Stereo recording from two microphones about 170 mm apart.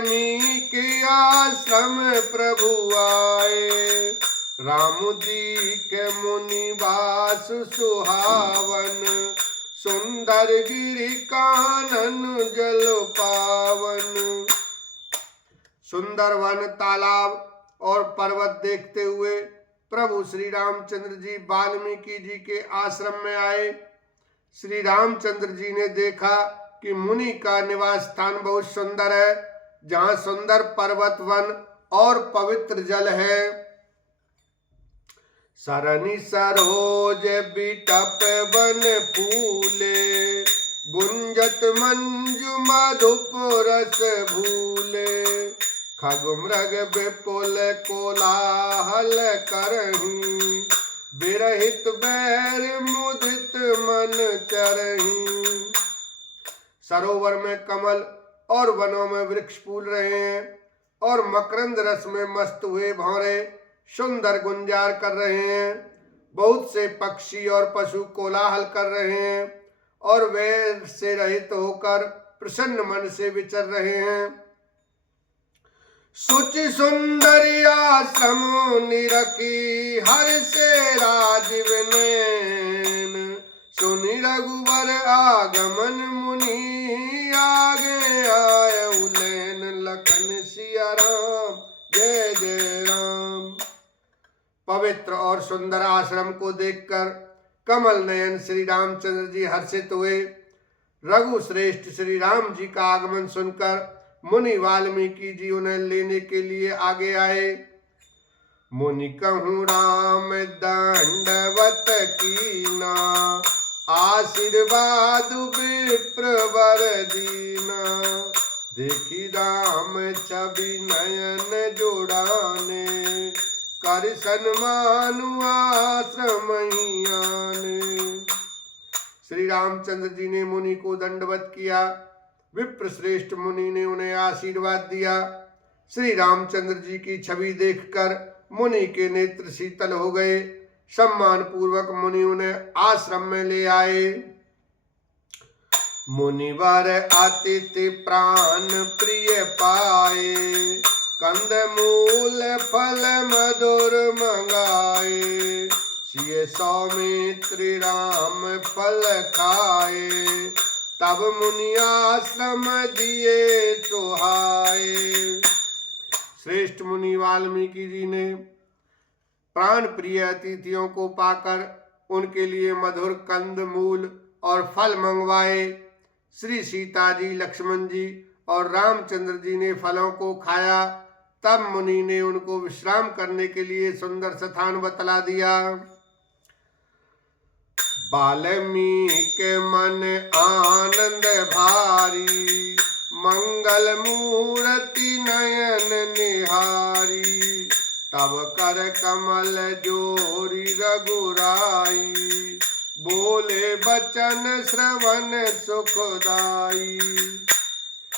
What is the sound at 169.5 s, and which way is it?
Speech, 5° right (ahead or behind).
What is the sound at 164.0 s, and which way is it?
Music, 30° right (ahead or behind).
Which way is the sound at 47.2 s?
10° right (ahead or behind).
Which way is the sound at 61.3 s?
5° right (ahead or behind).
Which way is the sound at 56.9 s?
10° right (ahead or behind).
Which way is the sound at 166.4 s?
10° right (ahead or behind).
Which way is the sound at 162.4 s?
10° right (ahead or behind).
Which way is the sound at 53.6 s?
15° right (ahead or behind).